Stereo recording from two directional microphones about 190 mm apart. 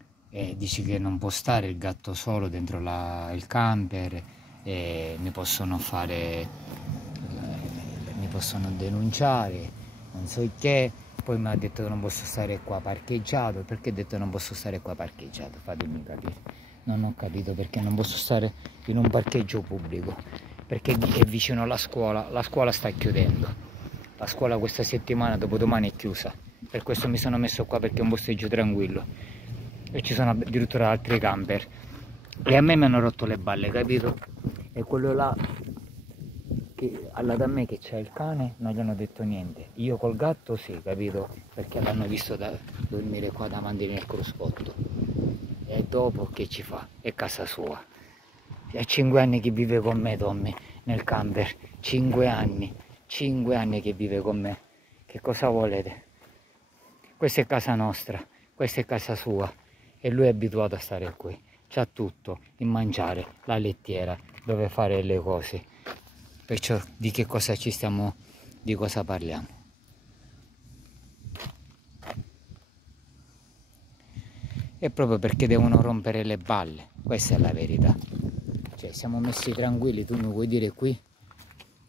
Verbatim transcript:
e dici che non può stare il gatto solo dentro la, il camper e mi possono fare, mi possono denunciare, non so che. Poi mi ha detto che non posso stare qua parcheggiato. Perché ha detto che non posso stare qua parcheggiato? Fatemi capire. Non ho capito perché non posso stare in un parcheggio pubblico, perché è vicino alla scuola. La scuola sta chiudendo, la scuola questa settimana, dopodomani è chiusa, per questo mi sono messo qua, perché è un posteggio tranquillo e ci sono addirittura altri camper e a me mi hanno rotto le balle, capito? E quello là che alla da me che c'è il cane non gli hanno detto niente, io col gatto sì, capito? Perché l'hanno visto da dormire qua davanti nel cruscotto, e dopo che ci fa? È casa sua. È cinque anni che vive con me Tommy nel camper, cinque anni, cinque anni che vive con me, che cosa volete? Questa è casa nostra, questa è casa sua e lui è abituato a stare qui, c'ha tutto, il mangiare, la lettiera, dove fare le cose, perciò di che cosa ci stiamo, di cosa parliamo? È proprio perché devono rompere le balle, questa è la verità. Cioè siamo messi tranquilli, tu mi vuoi dire qui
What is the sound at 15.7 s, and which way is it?
Speech, 15° right (ahead or behind).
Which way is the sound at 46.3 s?
Centre (ahead or behind).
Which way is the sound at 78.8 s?
20° left (ahead or behind).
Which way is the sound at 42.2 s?
Centre (ahead or behind).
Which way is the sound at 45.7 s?
20° right (ahead or behind).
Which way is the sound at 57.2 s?
5° left (ahead or behind).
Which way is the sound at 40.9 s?
10° right (ahead or behind).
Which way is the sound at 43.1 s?
20° right (ahead or behind).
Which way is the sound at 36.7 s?
10° right (ahead or behind).